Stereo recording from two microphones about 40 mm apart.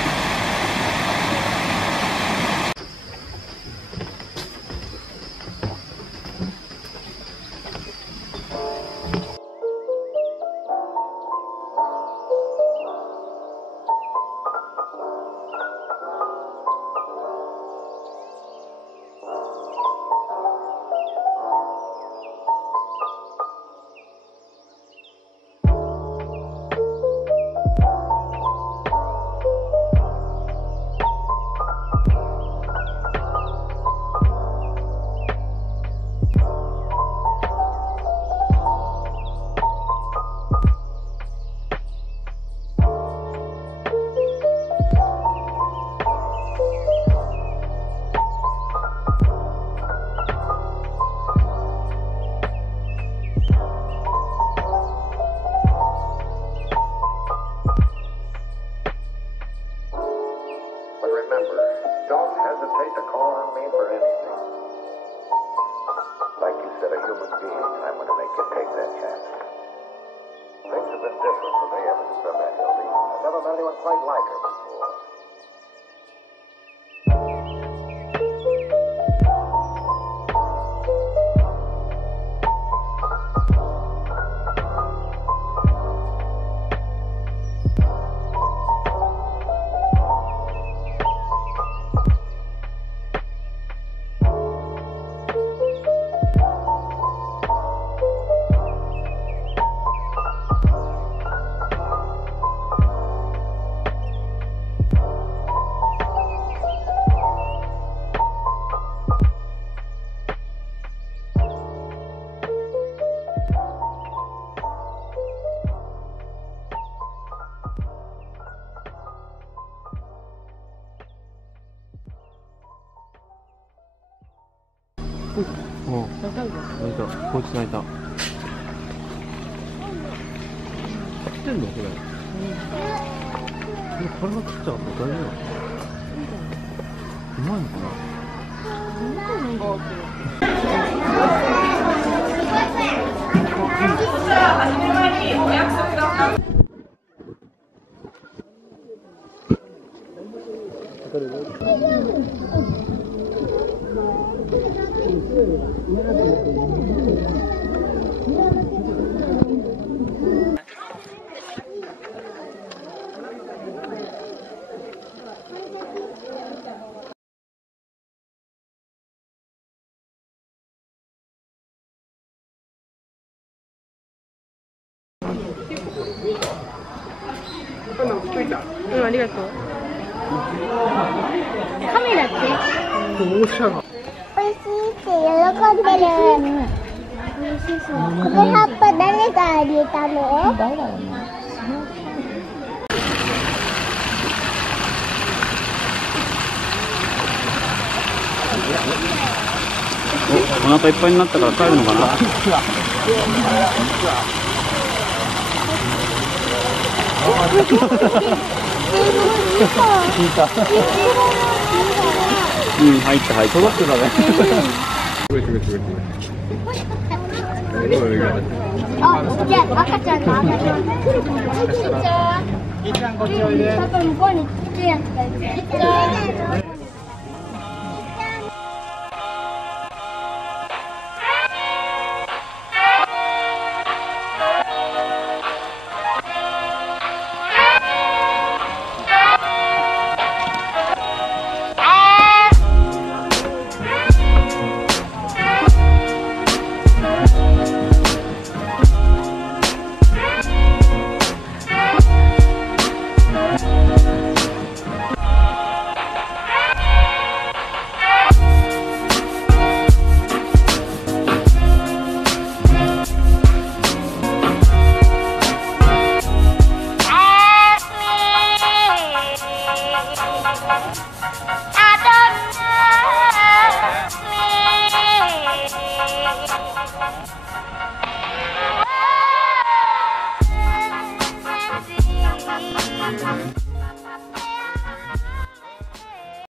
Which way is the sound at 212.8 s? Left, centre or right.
Centre.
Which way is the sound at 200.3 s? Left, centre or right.
Left.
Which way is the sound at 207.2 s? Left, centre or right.
Centre.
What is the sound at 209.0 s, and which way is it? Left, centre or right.
Speech, centre.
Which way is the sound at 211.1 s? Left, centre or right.
Centre.